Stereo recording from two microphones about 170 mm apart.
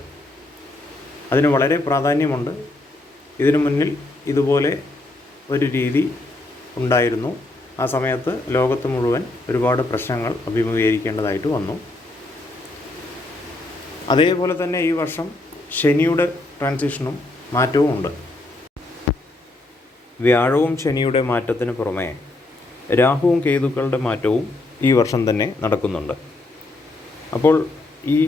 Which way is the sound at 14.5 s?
15° left (ahead or behind).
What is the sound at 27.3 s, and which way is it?
Speech, 15° left (ahead or behind).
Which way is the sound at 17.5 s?
20° left (ahead or behind).